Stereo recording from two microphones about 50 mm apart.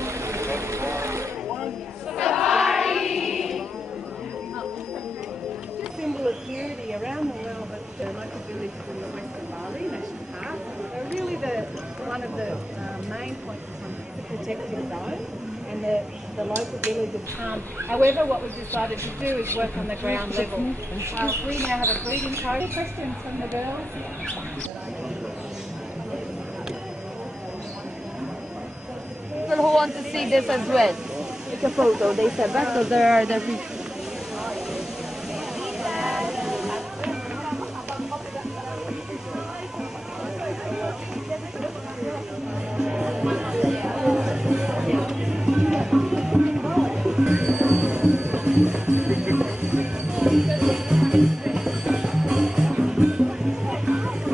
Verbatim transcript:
Safari! Just symbol of beauty around the world, but the local village in the western Bali National Park. They're really the one of the uh, main points on the protected zone, and the, the local village of um, however, what we've decided to do is work on the ground level. Uh, we now have a breeding code. Questions from the girls? People who want to see this as well. Take a photo, they said that, so there are the people.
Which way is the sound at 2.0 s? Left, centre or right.
Centre.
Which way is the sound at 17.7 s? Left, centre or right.
Right.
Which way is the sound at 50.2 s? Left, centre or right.
Centre.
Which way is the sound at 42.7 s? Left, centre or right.
Centre.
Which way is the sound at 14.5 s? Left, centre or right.
Centre.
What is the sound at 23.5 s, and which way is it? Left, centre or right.
Speech, right.